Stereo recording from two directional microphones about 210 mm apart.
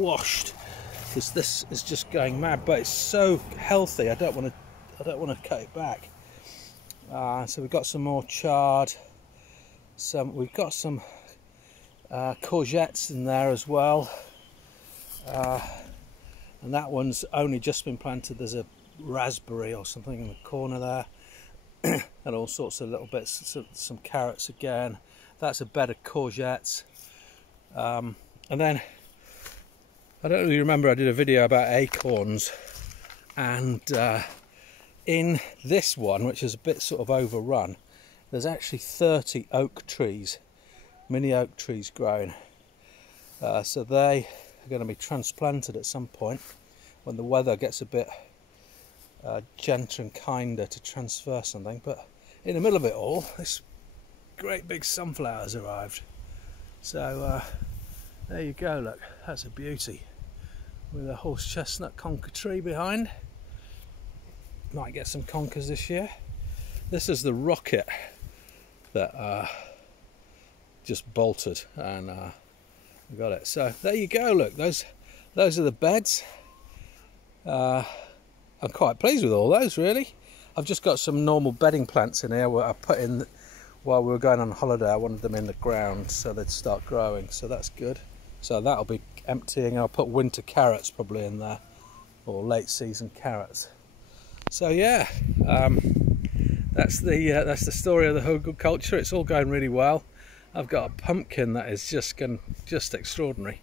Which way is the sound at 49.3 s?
30° left (ahead or behind).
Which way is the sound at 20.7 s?
15° left (ahead or behind).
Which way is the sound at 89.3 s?
15° left (ahead or behind).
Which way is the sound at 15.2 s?
20° left (ahead or behind).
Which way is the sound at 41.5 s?
20° left (ahead or behind).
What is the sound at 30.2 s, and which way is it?
Speech, 40° left (ahead or behind).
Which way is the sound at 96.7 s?
Centre (ahead or behind).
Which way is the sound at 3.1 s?
20° left (ahead or behind).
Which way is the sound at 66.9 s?
30° left (ahead or behind).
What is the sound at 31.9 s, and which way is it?
Speech, 20° left (ahead or behind).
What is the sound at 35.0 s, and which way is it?
Speech, 30° left (ahead or behind).